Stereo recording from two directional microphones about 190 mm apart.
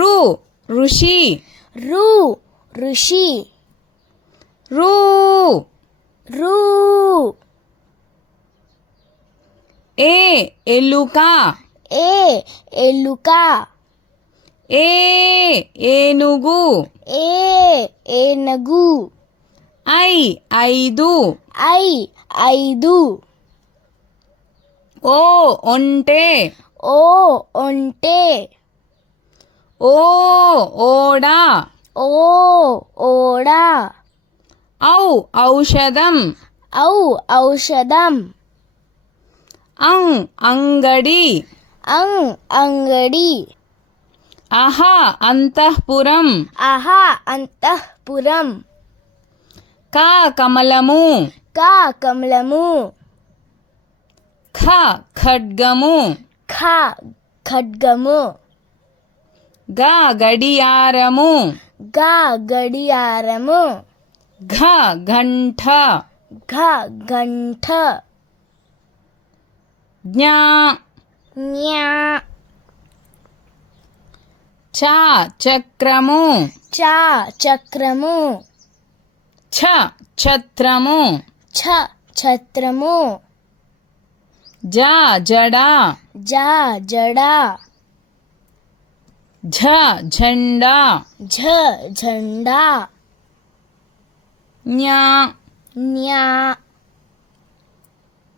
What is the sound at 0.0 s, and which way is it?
Speech, 25° left (ahead or behind).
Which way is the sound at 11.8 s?
15° left (ahead or behind).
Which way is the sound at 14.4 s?
30° left (ahead or behind).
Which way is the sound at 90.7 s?
30° left (ahead or behind).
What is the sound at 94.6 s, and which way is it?
Speech, 20° left (ahead or behind).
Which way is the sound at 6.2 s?
10° left (ahead or behind).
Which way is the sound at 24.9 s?
30° left (ahead or behind).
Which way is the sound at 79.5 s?
30° left (ahead or behind).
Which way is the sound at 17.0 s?
20° left (ahead or behind).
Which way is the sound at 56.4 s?
10° left (ahead or behind).